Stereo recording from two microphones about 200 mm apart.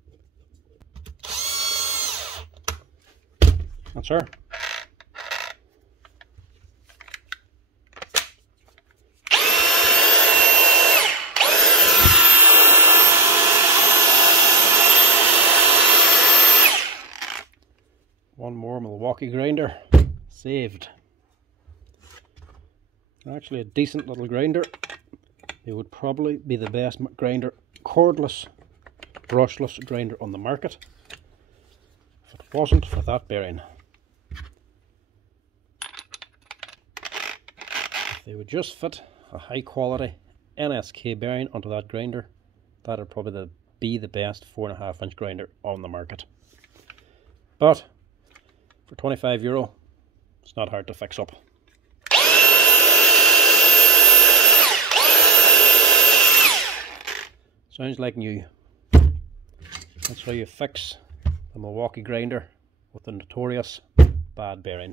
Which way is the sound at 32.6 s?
35° right (ahead or behind).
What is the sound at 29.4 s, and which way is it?
Speech, 45° right (ahead or behind).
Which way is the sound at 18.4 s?
Centre (ahead or behind).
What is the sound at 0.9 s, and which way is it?
Drill, 30° right (ahead or behind).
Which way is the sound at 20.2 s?
45° right (ahead or behind).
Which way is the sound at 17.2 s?
Centre (ahead or behind).